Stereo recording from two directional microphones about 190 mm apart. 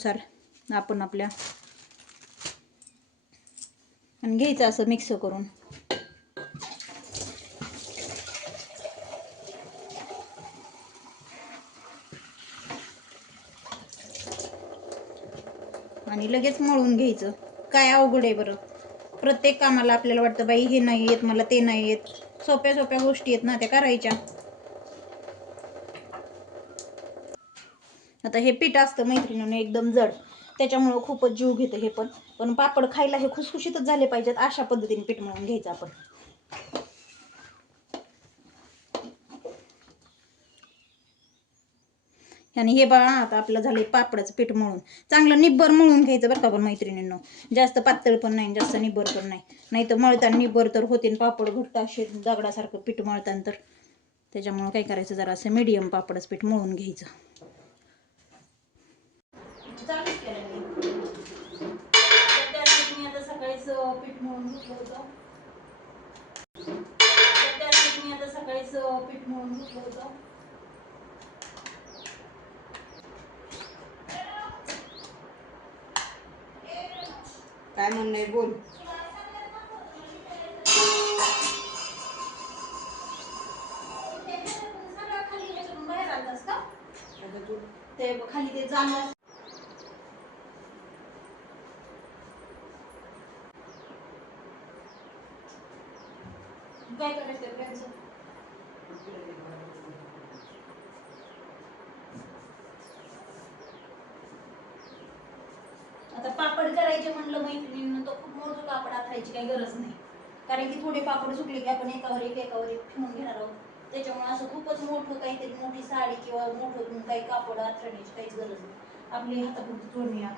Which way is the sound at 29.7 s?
10° left (ahead or behind).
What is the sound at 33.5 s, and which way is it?
Speech, 35° left (ahead or behind).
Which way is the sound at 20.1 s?
50° left (ahead or behind).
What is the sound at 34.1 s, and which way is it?
Speech, 15° left (ahead or behind).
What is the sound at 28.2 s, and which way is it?
Speech, 65° left (ahead or behind).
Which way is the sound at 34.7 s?
40° left (ahead or behind).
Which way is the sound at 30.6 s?
25° left (ahead or behind).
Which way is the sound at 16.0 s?
60° left (ahead or behind).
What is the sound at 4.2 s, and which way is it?
A woman's voice, 40° left (ahead or behind).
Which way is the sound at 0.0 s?
55° left (ahead or behind).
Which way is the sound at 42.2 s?
50° left (ahead or behind).